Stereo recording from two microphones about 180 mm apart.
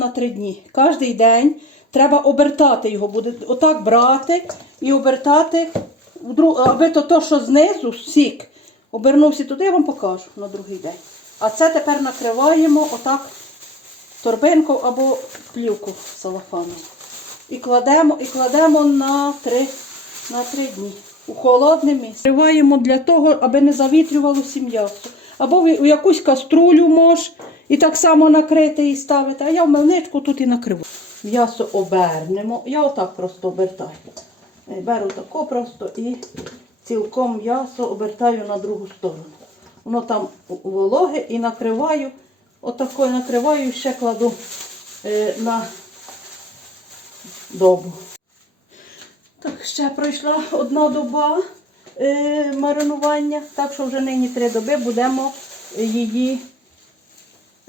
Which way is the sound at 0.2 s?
45° left (ahead or behind).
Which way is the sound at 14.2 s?
30° left (ahead or behind).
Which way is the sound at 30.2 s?
50° left (ahead or behind).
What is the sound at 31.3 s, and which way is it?
Speech, 30° left (ahead or behind).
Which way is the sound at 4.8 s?
25° left (ahead or behind).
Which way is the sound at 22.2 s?
60° left (ahead or behind).